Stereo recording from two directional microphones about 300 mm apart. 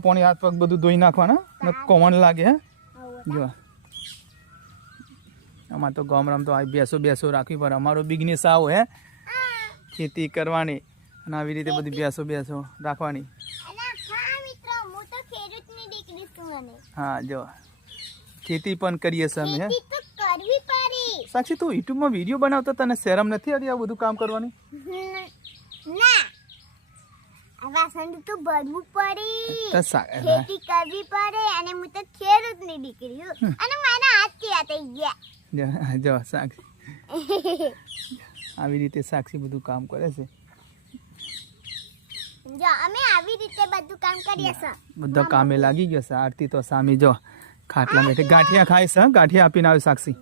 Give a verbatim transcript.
પાણી હાથ પગ બધું ધોઈ નાખવાના ને કોમન લાગે હે જો આમાં તો ગામડામાં તો આ બેસો બેસો રાખવી પડે અમારો બિઝનેસ આવો હે ખેતી કરવાની અને આવી રીતે બધી બેસો બેસો રાખવાની હા જો ખેતી પણ કરીએ છીએ અમે હે સાક્ષી તું યુટ્યુબમાં વિડીયો બનાવતો તને શરમ નથી આવતી આ બધું કામ કરવાની ના વાસણ તો ભરવું પડે ખેતી કરવી પડે અને હું તો ખેડૂતની દીકરી છું અને મારા હાથ ક્યાં થઈ ગયા જો સાક્ષી આવી રીતે સાક્ષી બધું કામ કરે છે જો અમે આવી રીતે બધું કામ કરીએ છે બધો કામે લાગી ગયો છે આરતી તો સામી જો ખાટલા બેઠે ગાંઠિયા ખાય છે ગાંઠિયા આપીને આવે સાક્ષી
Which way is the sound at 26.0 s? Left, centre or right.
Centre.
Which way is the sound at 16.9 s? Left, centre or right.
Centre.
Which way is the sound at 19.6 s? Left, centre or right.
Centre.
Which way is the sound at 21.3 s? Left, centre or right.
Centre.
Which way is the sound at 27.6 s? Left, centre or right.
Centre.